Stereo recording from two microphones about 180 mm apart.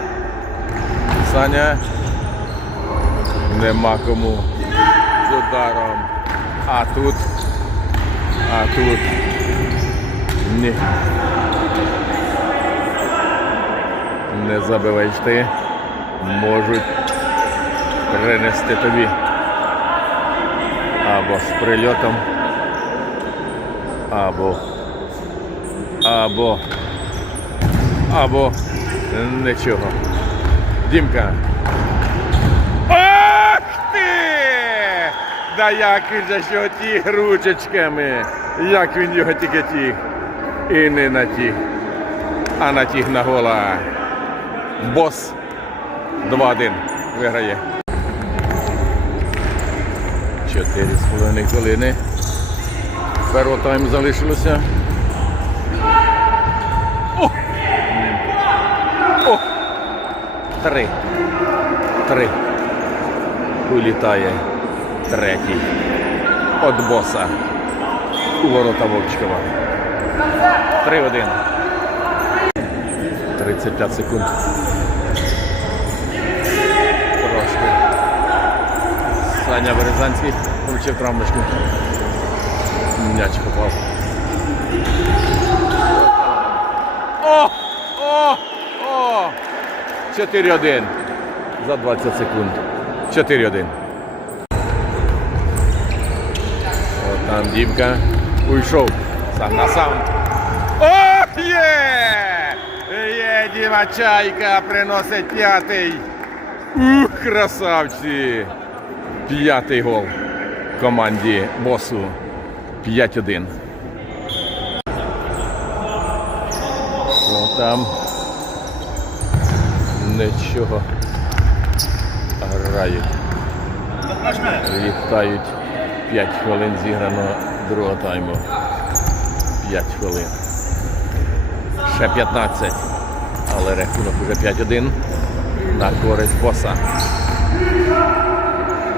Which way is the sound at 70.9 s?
5° left (ahead or behind).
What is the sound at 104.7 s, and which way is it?
Speech, 10° left (ahead or behind).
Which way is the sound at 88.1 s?
Centre (ahead or behind).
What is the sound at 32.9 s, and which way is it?
Sheep, 5° right (ahead or behind).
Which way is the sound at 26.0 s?
5° left (ahead or behind).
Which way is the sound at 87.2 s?
5° left (ahead or behind).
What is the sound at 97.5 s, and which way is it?
Speech, 5° left (ahead or behind).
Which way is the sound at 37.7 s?
10° right (ahead or behind).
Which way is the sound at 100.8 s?
Centre (ahead or behind).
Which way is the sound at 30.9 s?
Centre (ahead or behind).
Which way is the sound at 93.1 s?
Centre (ahead or behind).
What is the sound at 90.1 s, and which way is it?
Speech, 5° right (ahead or behind).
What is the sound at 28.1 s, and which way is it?
Speech, 5° left (ahead or behind).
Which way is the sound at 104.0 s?
Centre (ahead or behind).